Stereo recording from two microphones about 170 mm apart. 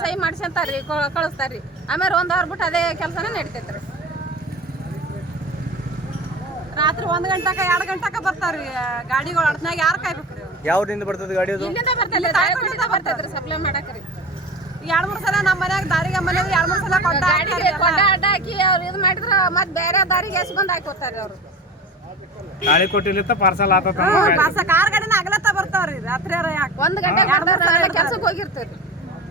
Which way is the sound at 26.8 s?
15° left (ahead or behind).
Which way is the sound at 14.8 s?
Centre (ahead or behind).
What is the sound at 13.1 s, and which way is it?
Speech, 30° left (ahead or behind).